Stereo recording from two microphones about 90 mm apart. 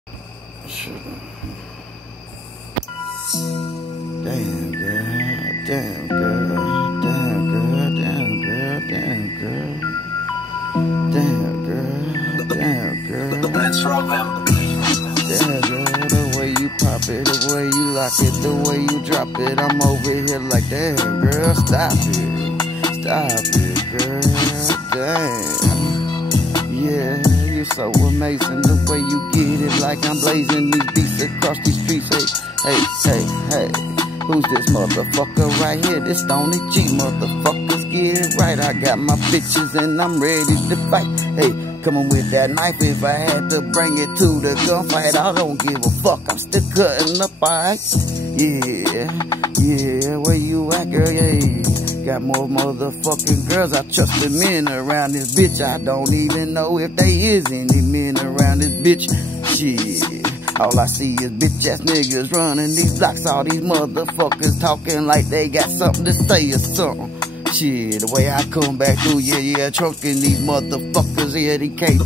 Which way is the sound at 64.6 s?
20° right (ahead or behind).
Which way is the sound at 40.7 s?
30° right (ahead or behind).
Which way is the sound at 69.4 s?
10° right (ahead or behind).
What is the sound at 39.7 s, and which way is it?
Music, 35° left (ahead or behind).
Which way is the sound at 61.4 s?
25° right (ahead or behind).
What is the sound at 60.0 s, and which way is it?
Music, 35° left (ahead or behind).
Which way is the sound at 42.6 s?
25° right (ahead or behind).